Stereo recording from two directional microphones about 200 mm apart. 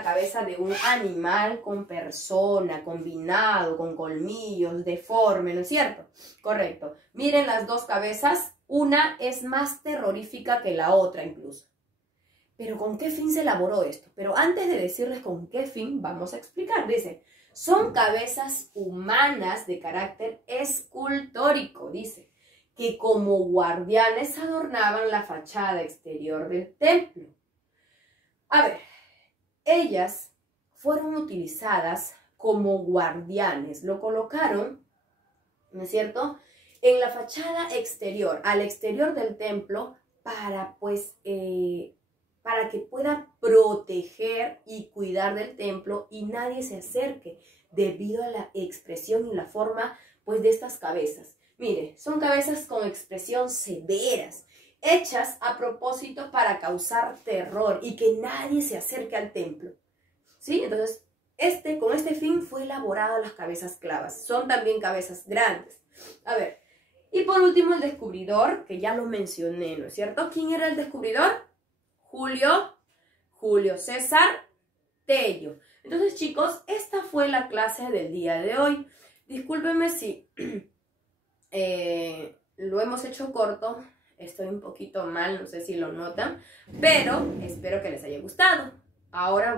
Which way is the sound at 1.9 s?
15° right (ahead or behind).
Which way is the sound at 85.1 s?
10° left (ahead or behind).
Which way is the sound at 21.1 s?
15° right (ahead or behind).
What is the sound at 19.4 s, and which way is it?
A woman's voice, 15° right (ahead or behind).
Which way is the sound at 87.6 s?
10° left (ahead or behind).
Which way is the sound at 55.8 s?
20° right (ahead or behind).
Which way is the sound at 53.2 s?
20° right (ahead or behind).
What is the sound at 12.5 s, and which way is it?
A woman's voice, 20° right (ahead or behind).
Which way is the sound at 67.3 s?
15° right (ahead or behind).